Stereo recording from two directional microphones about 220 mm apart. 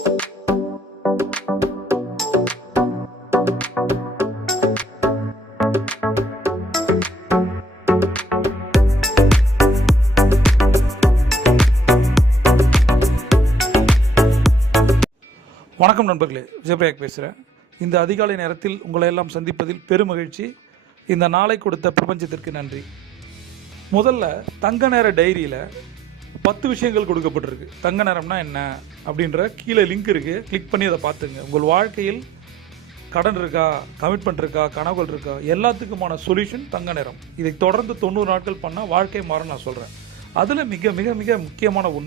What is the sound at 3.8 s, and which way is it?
Music, centre (ahead or behind).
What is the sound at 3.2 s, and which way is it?
Music, 10° right (ahead or behind).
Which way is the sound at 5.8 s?
5° left (ahead or behind).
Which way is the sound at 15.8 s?
40° right (ahead or behind).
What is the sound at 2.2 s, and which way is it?
Music, centre (ahead or behind).